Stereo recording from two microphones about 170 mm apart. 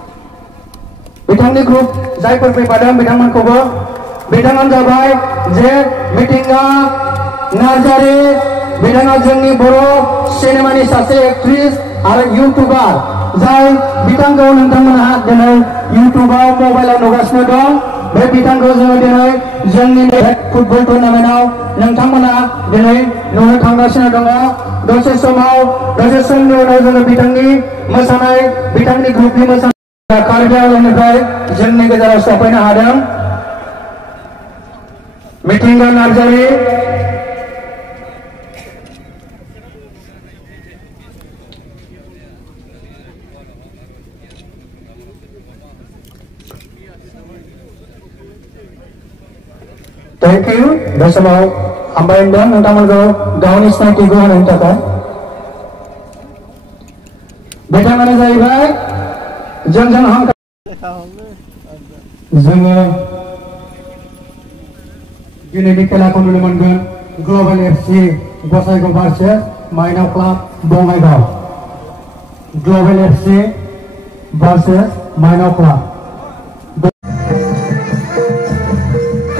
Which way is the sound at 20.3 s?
30° left (ahead or behind).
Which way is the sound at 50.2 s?
20° left (ahead or behind).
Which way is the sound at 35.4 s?
20° left (ahead or behind).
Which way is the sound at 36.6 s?
25° left (ahead or behind).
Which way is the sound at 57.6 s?
30° left (ahead or behind).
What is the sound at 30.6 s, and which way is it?
A man's voice, 25° left (ahead or behind).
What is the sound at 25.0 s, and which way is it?
A man's voice, 25° left (ahead or behind).